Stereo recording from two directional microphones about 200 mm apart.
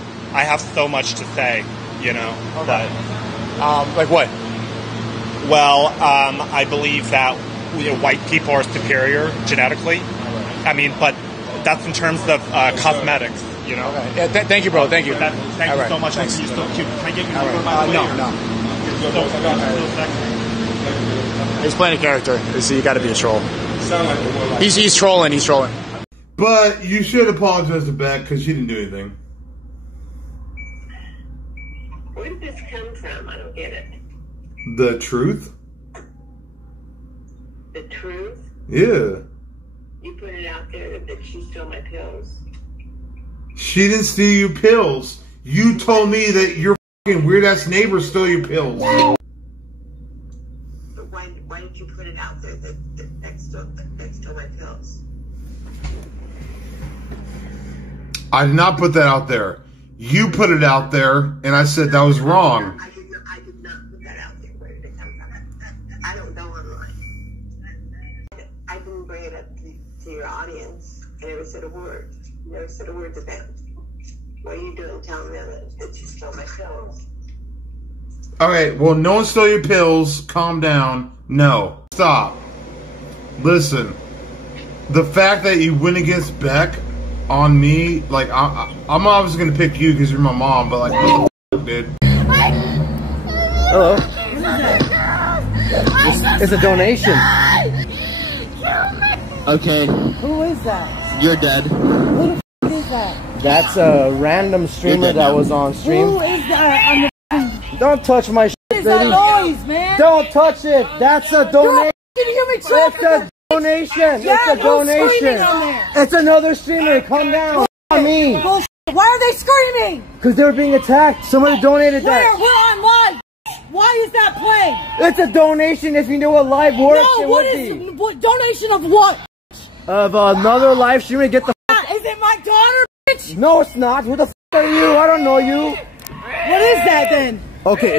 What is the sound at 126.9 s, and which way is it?
A man's voice, 30° left (ahead or behind).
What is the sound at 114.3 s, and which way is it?
Speech, 15° left (ahead or behind).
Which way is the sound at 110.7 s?
20° right (ahead or behind).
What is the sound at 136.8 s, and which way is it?
Speech, 45° left (ahead or behind).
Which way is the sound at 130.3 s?
20° right (ahead or behind).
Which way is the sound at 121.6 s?
5° right (ahead or behind).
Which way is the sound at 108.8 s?
20° right (ahead or behind).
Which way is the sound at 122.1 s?
40° left (ahead or behind).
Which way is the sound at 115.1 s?
35° left (ahead or behind).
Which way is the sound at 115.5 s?
15° right (ahead or behind).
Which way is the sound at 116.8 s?
45° right (ahead or behind).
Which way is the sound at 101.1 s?
20° right (ahead or behind).